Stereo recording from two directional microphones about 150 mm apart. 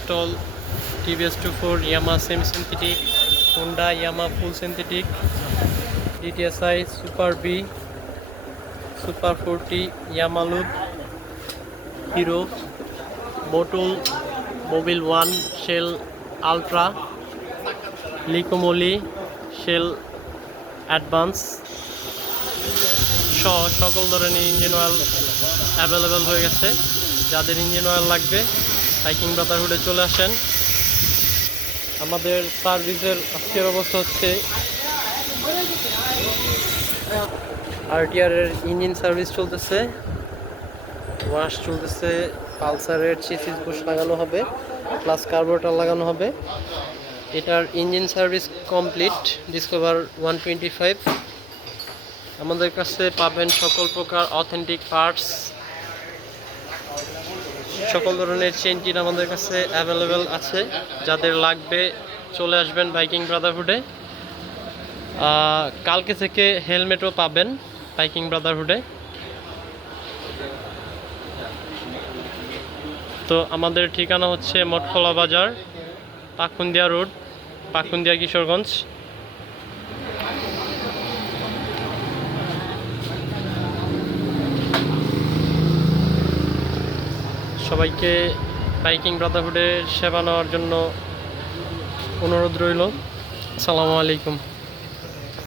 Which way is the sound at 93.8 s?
5° left (ahead or behind).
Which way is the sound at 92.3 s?
10° left (ahead or behind).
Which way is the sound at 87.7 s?
10° left (ahead or behind).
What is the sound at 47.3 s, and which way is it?
Speech, 15° left (ahead or behind).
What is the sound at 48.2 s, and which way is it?
Speech, 10° left (ahead or behind).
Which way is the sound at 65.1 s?
15° left (ahead or behind).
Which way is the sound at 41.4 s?
5° left (ahead or behind).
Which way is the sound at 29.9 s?
10° left (ahead or behind).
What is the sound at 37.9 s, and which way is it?
Speech, 10° left (ahead or behind).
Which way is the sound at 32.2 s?
5° left (ahead or behind).